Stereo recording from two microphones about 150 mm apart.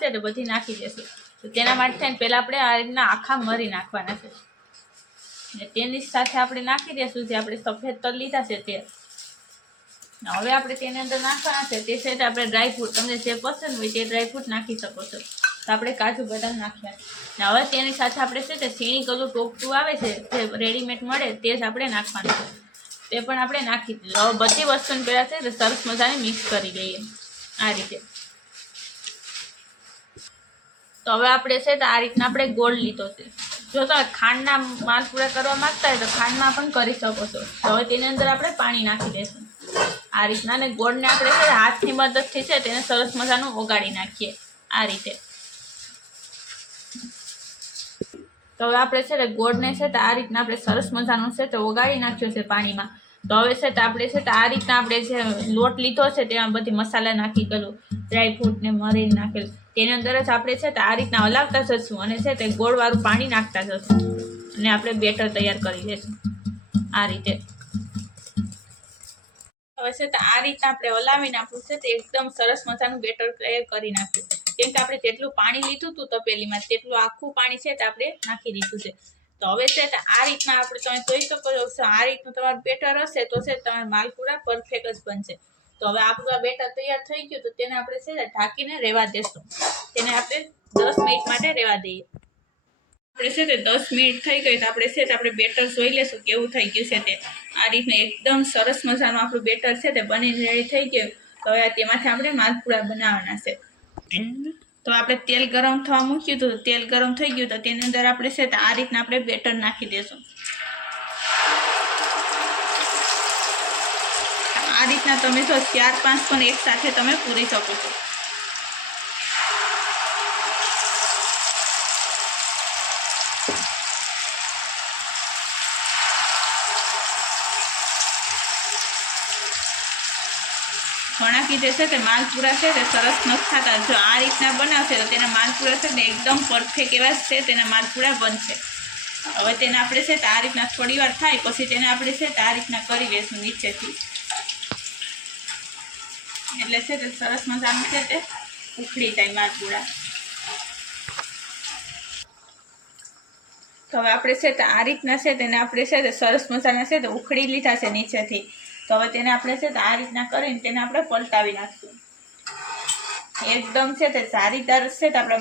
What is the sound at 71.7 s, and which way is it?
Speech, 55° right (ahead or behind).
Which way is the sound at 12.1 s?
5° right (ahead or behind).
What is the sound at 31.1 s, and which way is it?
Speech, 5° left (ahead or behind).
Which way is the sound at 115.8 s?
80° right.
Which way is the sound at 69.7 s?
55° right (ahead or behind).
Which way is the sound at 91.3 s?
75° right (ahead or behind).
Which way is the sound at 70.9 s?
50° right (ahead or behind).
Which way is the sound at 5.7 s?
Centre (ahead or behind).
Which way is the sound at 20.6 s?
5° right (ahead or behind).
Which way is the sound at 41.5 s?
10° right (ahead or behind).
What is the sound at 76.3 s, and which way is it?
Speech, 60° right (ahead or behind).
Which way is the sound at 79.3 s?
55° right (ahead or behind).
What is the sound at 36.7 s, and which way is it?
A woman's voice, 25° right (ahead or behind).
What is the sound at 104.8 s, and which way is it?
A woman's voice, 65° right (ahead or behind).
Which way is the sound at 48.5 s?
15° left (ahead or behind).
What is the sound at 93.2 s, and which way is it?
A woman's voice, 85° right.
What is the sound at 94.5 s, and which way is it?
A woman's voice, 85° right.